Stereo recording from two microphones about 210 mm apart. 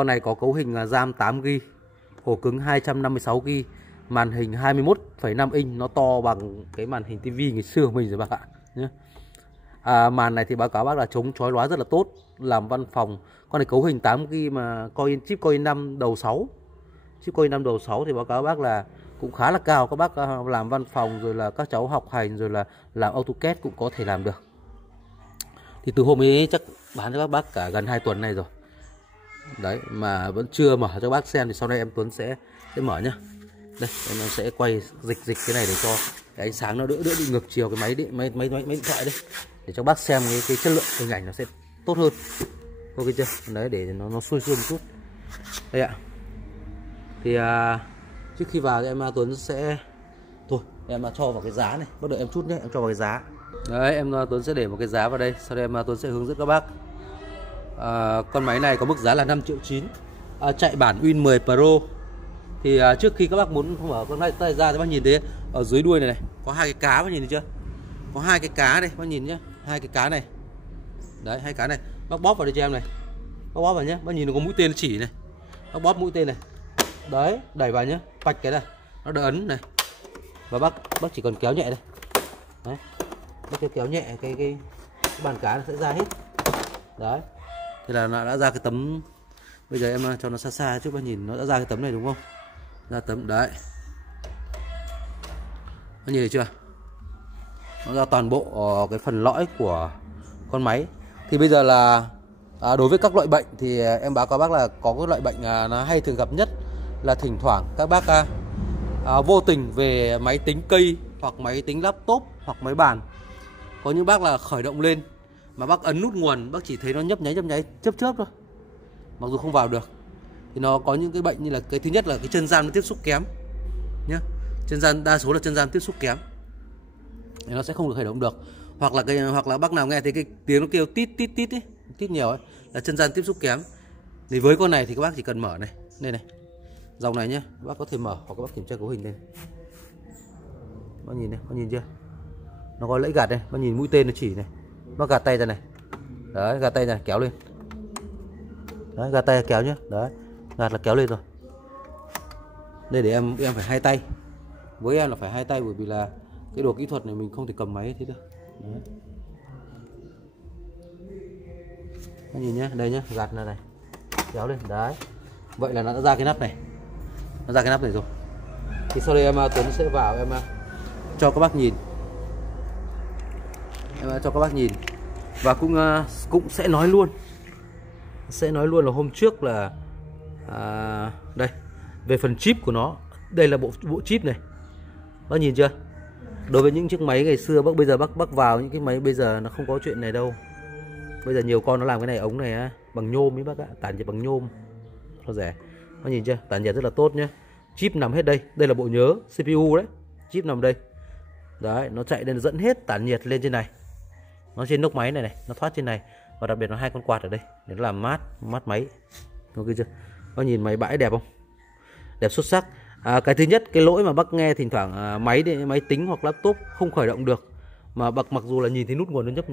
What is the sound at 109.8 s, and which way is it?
A man's voice, 30° right (ahead or behind).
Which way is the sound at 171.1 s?
35° right (ahead or behind).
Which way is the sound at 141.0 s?
15° right (ahead or behind).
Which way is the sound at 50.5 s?
30° right (ahead or behind).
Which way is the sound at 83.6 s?
40° right (ahead or behind).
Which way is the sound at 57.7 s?
5° right (ahead or behind).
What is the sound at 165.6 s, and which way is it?
A man's voice, 25° right (ahead or behind).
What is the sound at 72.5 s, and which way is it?
Speech, 40° right (ahead or behind).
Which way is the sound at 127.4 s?
25° right (ahead or behind).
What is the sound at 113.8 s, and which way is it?
A man's voice, 25° right (ahead or behind).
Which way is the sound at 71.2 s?
30° right (ahead or behind).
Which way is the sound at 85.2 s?
35° right (ahead or behind).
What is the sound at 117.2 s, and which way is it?
A man's voice, 20° right (ahead or behind).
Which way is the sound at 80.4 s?
35° right (ahead or behind).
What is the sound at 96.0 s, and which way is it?
Speech, 45° right (ahead or behind).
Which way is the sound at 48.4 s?
15° right (ahead or behind).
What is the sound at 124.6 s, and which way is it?
Speech, 45° right (ahead or behind).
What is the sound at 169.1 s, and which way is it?
A man's voice, 30° right (ahead or behind).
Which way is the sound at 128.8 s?
35° right (ahead or behind).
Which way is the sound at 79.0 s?
55° right (ahead or behind).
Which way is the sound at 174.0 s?
15° right (ahead or behind).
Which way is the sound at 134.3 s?
35° right (ahead or behind).